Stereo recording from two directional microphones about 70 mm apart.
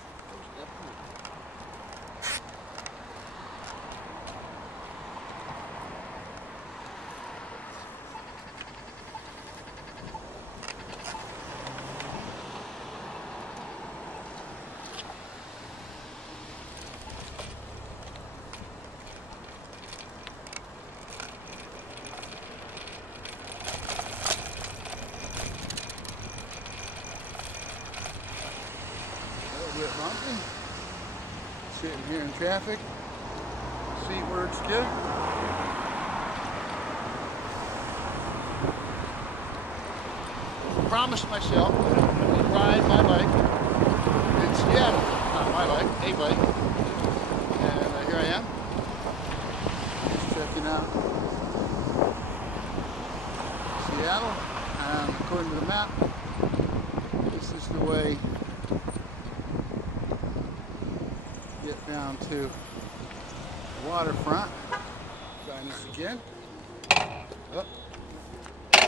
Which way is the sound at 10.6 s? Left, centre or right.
Right.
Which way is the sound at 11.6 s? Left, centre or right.
Right.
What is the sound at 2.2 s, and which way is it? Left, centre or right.
Crow, right.